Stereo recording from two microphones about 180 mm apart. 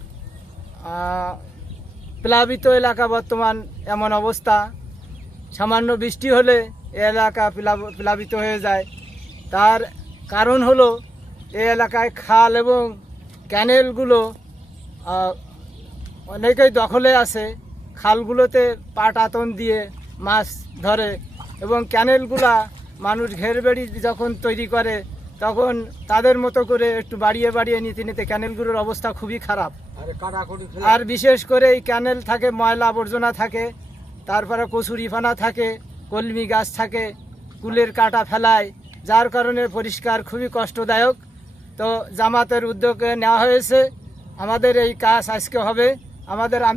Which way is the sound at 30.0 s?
25° right (ahead or behind).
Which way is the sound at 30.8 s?
15° left (ahead or behind).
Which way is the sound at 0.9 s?
15° left (ahead or behind).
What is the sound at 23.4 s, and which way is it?
Speech, 10° left (ahead or behind).